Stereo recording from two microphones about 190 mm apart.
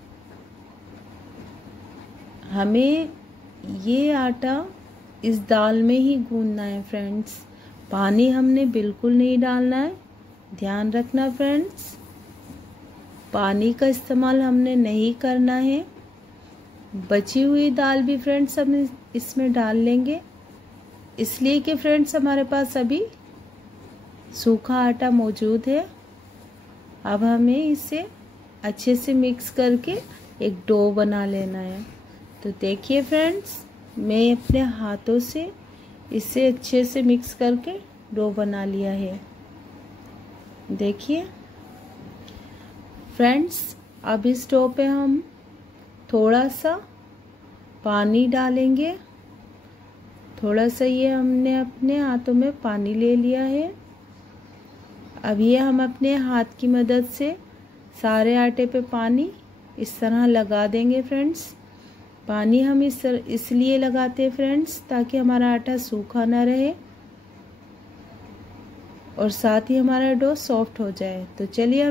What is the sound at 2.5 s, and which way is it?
A woman's voice, 10° right (ahead or behind).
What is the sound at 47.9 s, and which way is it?
Speech, 5° right (ahead or behind).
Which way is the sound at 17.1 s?
Centre (ahead or behind).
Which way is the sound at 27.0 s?
5° right (ahead or behind).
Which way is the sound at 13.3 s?
5° right (ahead or behind).